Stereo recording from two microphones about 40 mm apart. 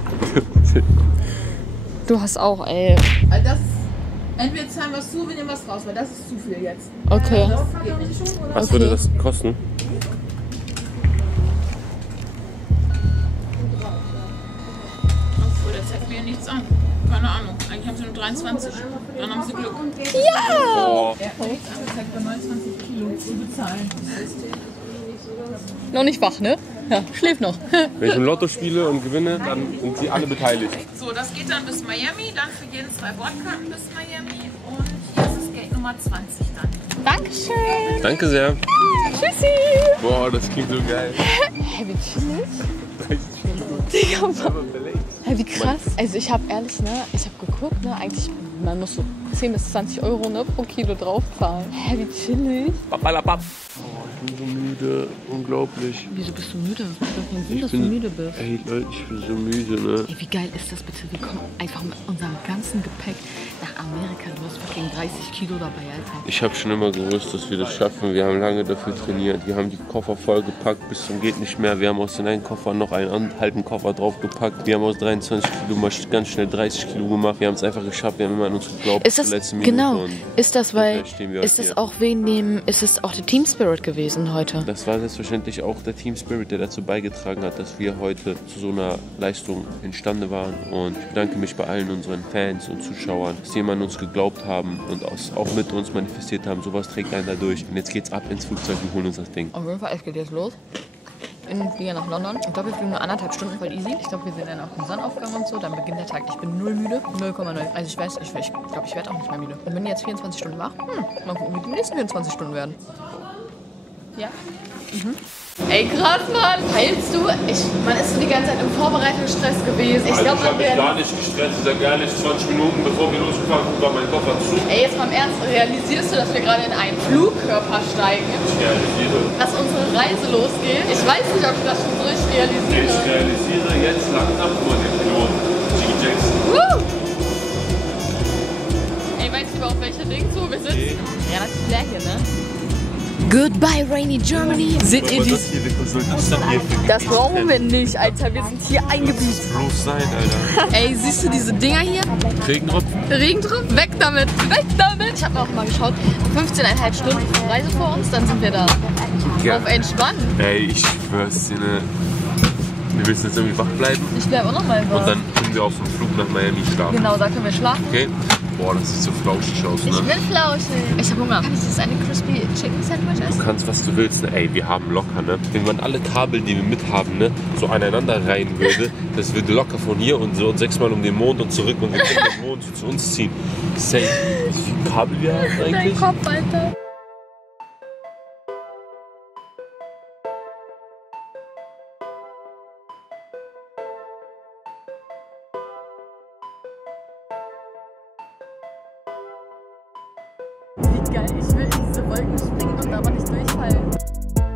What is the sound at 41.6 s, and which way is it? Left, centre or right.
Speech, right.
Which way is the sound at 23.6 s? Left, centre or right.
Left.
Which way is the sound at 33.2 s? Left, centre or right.
Right.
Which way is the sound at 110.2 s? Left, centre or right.
Centre.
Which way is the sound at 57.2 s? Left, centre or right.
Centre.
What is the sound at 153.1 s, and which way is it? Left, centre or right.
Speech, centre.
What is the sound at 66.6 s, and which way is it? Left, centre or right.
Speech, centre.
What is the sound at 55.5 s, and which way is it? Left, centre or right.
Speech, centre.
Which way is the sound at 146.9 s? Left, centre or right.
Right.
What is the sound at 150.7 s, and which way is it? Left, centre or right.
Speech, centre.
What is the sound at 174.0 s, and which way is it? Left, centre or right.
Speech, left.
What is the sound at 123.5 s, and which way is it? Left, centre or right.
Speech, centre.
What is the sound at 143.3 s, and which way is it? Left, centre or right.
Speech, centre.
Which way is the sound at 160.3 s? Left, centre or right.
Left.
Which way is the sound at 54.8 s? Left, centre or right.
Right.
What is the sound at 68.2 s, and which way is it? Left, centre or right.
Speech, centre.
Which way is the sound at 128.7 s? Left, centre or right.
Centre.